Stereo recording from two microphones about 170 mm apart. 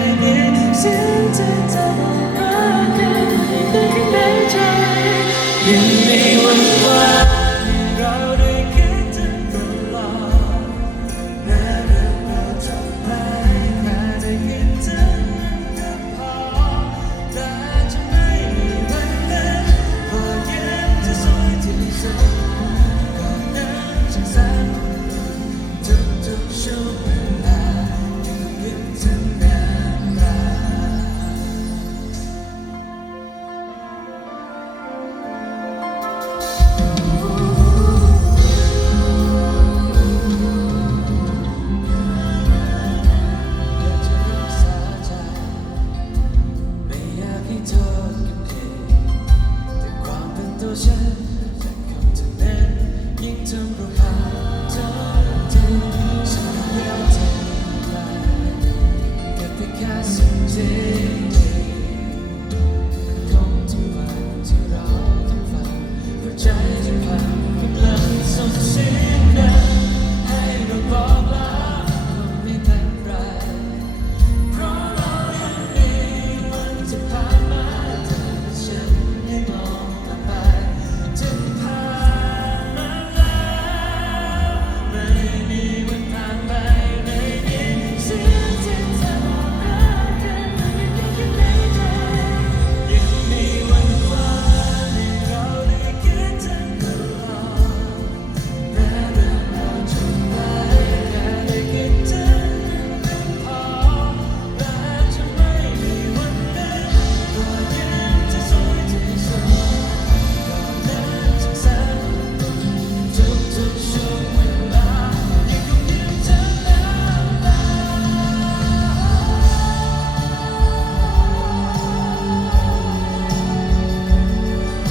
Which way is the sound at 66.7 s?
25° left (ahead or behind).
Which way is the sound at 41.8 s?
25° left (ahead or behind).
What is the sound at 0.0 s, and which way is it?
Music, 20° left (ahead or behind).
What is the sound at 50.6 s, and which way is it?
Music, 25° left (ahead or behind).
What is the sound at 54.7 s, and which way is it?
Music, 25° left (ahead or behind).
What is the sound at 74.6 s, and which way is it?
Music, 25° left (ahead or behind).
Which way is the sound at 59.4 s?
25° left (ahead or behind).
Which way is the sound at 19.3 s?
20° left (ahead or behind).